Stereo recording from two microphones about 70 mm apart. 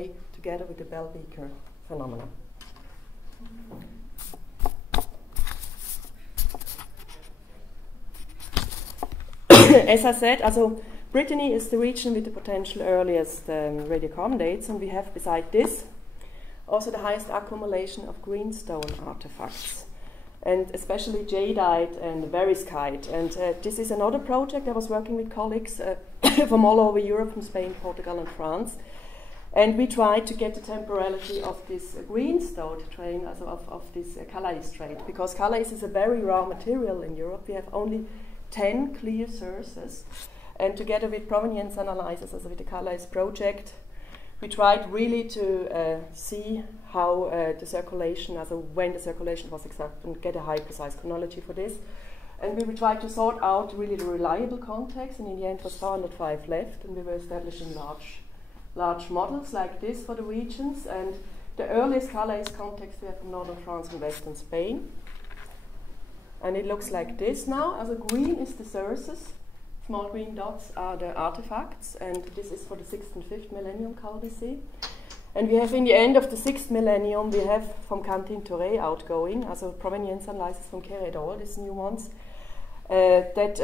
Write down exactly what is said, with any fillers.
together with the Bell-Beaker phenomenon. As I said, also Brittany is the region with the potential earliest um, radiocarbon dates, and we have beside this also the highest accumulation of greenstone artifacts, and especially jadeite and variscite. And uh, this is another project I was working with colleagues uh, from all over Europe, from Spain, Portugal, and France. And we tried to get the temporality of this uh, greenstone train, also of, of this uh, Calais Strait, because Calais is a very rare material in Europe. We have only ten clear sources, and together with provenience analysis, also with the Calais project, we tried really to uh, see how uh, the circulation, also when the circulation was exact, and get a high precise chronology for this. And we tried to sort out really the reliable context, and in the end it was four hundred five left, and we were establishing large, large models like this for the regions. And the earliest Calais context we have from northern France and western Spain. And it looks like this now. Also green is the sources, small green dots are the artifacts, and this is for the sixth and fifth millennium cul-de-sac. And we have in the end of the sixth millennium, we have from Cantin-Touré outgoing, also provenience analysis from Querédol, these new ones, uh, that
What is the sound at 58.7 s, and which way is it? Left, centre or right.
Speech, centre.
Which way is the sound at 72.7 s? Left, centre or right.
Left.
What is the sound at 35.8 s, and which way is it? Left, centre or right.
A woman's voice, left.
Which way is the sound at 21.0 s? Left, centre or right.
Left.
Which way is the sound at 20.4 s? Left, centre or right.
Left.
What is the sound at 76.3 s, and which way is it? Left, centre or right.
A woman's voice, left.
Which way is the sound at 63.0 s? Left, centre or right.
Centre.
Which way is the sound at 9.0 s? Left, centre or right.
Left.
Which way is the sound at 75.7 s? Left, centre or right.
Centre.